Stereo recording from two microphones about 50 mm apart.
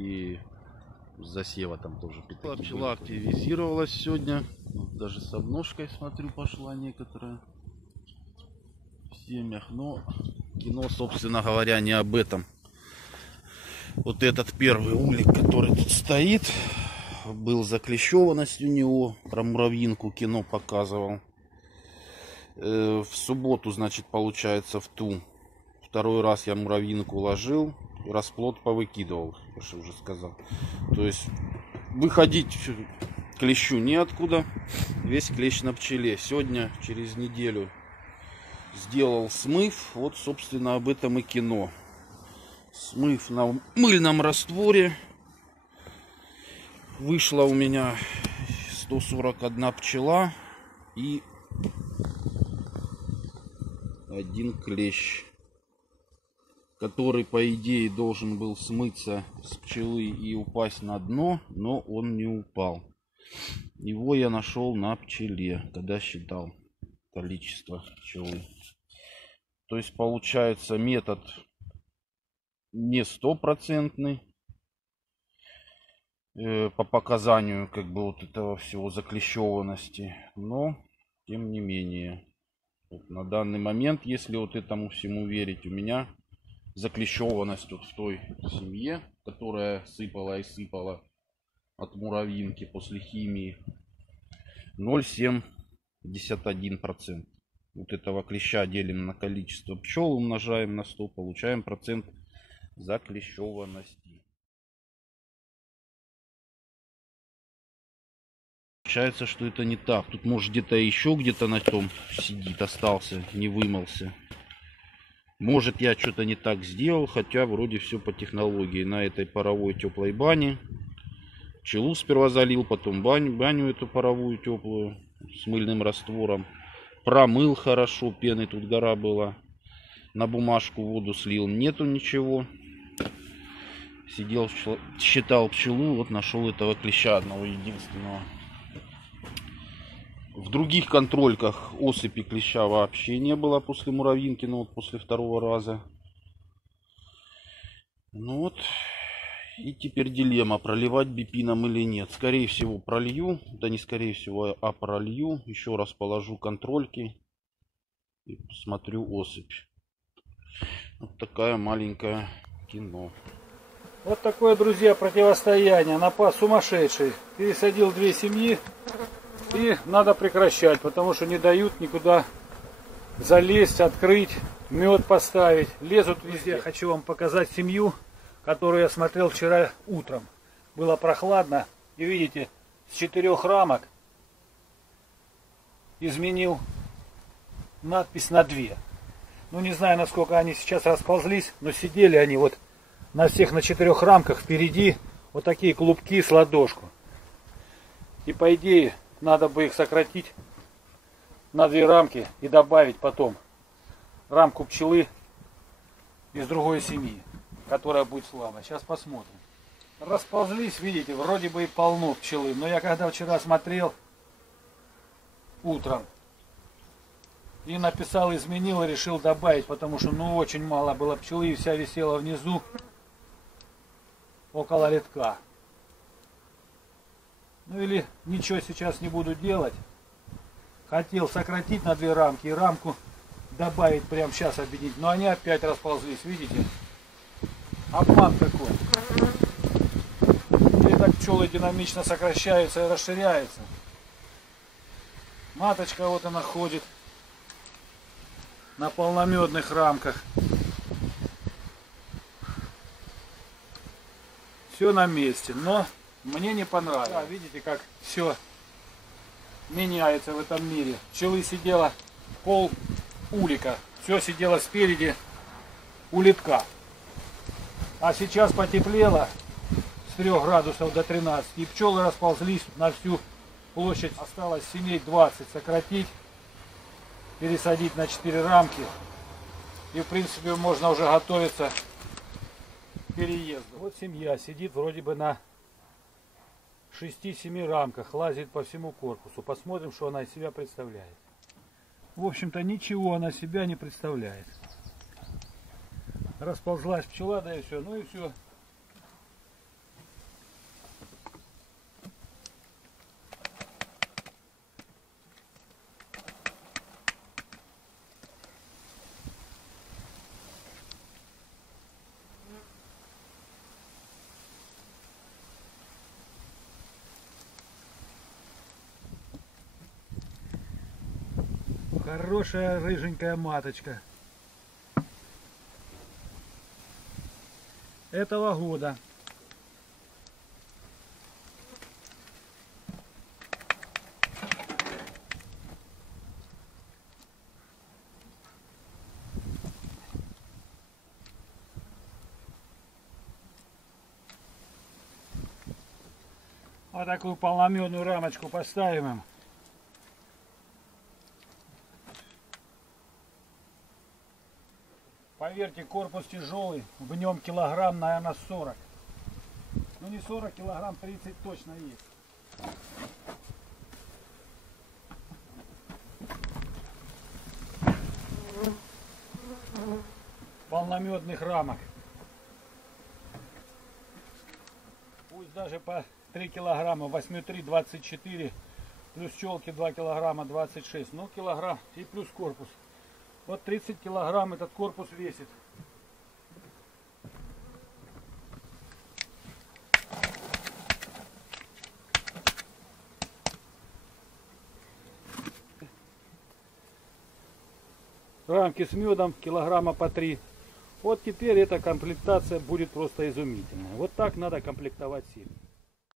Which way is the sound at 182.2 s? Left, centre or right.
Right.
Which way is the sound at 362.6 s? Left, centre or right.
Left.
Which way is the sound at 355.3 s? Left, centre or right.
Centre.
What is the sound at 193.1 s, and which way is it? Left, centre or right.
Speech, right.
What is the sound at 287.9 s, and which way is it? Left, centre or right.
Speech, centre.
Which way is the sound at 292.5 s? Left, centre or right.
Centre.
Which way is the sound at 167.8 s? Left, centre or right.
Right.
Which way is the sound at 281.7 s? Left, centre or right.
Left.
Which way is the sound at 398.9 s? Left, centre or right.
Right.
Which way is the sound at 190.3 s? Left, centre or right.
Right.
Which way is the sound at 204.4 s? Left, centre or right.
Right.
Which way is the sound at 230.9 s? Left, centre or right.
Centre.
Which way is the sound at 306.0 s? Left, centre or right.
Centre.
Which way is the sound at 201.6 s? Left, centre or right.
Right.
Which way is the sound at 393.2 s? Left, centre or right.
Centre.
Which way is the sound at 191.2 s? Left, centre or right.
Right.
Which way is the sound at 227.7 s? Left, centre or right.
Centre.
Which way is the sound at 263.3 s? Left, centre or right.
Centre.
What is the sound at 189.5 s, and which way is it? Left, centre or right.
Speech, right.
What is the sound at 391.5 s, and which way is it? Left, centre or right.
Computer keyboard, centre.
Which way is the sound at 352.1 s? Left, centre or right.
Left.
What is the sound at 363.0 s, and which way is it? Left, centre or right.
Train, left.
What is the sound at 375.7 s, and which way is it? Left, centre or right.
Speech, centre.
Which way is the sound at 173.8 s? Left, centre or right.
Right.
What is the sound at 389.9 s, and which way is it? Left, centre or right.
Finger snapping, centre.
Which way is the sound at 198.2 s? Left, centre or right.
Right.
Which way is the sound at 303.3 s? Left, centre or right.
Centre.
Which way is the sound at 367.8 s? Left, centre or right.
Left.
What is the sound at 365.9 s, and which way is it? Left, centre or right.
Insect, left.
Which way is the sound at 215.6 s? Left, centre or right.
Centre.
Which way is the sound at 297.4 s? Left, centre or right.
Centre.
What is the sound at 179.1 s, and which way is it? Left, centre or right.
Speech, centre.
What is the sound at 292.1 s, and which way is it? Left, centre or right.
Speech, right.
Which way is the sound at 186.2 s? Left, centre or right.
Centre.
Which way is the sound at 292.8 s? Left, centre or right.
Right.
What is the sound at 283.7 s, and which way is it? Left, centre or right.
Speech, centre.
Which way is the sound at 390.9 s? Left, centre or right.
Centre.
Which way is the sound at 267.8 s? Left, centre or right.
Centre.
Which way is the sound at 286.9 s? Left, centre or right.
Centre.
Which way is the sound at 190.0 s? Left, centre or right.
Centre.